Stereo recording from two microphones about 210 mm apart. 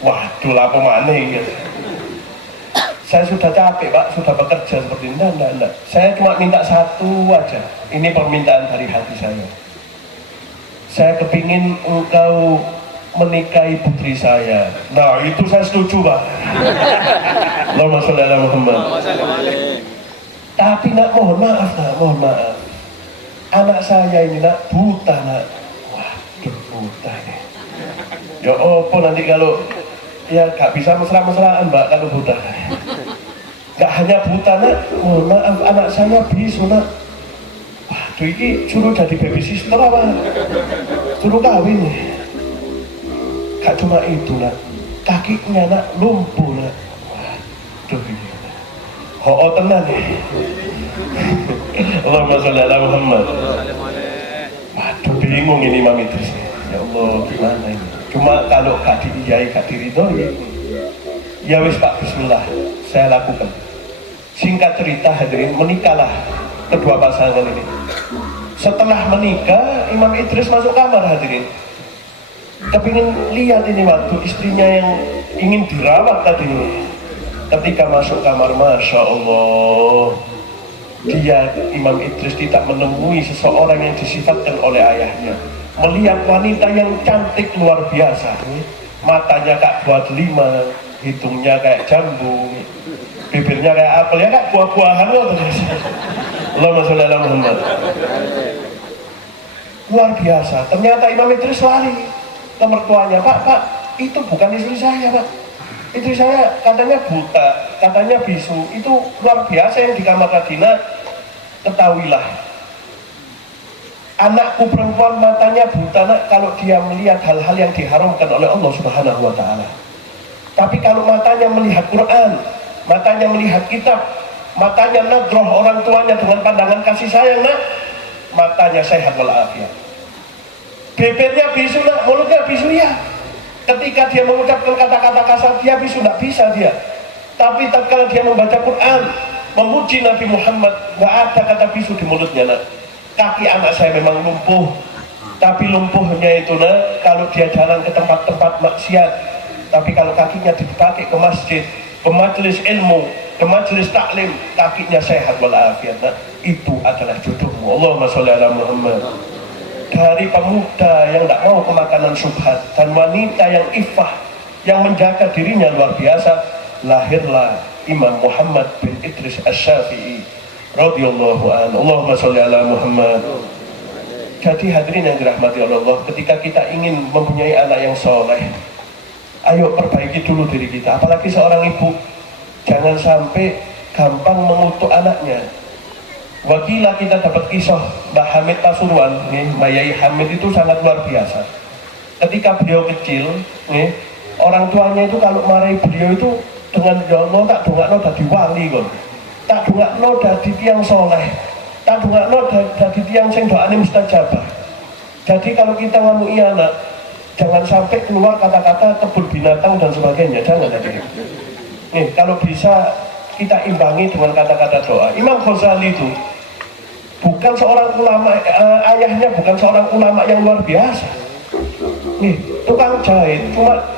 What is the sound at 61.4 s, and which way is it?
A man's voice, 50° right (ahead or behind).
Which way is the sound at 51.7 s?
50° right (ahead or behind).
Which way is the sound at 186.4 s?
50° right (ahead or behind).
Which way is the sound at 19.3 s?
20° left (ahead or behind).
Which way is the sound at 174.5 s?
45° right (ahead or behind).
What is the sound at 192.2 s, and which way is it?
A man's voice, 50° right (ahead or behind).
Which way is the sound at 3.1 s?
45° right (ahead or behind).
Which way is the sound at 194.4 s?
50° right (ahead or behind).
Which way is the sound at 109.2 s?
50° right (ahead or behind).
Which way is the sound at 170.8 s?
50° right (ahead or behind).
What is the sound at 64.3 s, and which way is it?
A man's voice, 50° right (ahead or behind).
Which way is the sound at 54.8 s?
50° right (ahead or behind).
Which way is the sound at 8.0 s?
50° right (ahead or behind).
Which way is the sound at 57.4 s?
45° right (ahead or behind).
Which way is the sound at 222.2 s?
45° right (ahead or behind).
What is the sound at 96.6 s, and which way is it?
A man's voice, 50° right (ahead or behind).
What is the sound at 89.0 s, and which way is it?
A man's voice, 50° right (ahead or behind).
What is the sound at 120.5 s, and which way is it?
A man's voice, 45° right (ahead or behind).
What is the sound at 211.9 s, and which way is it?
A man's voice, 50° right (ahead or behind).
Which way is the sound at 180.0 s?
50° right (ahead or behind).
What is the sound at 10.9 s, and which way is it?
A man's voice, 50° right (ahead or behind).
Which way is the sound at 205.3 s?
50° right (ahead or behind).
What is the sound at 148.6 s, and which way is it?
A man's voice, 45° right (ahead or behind).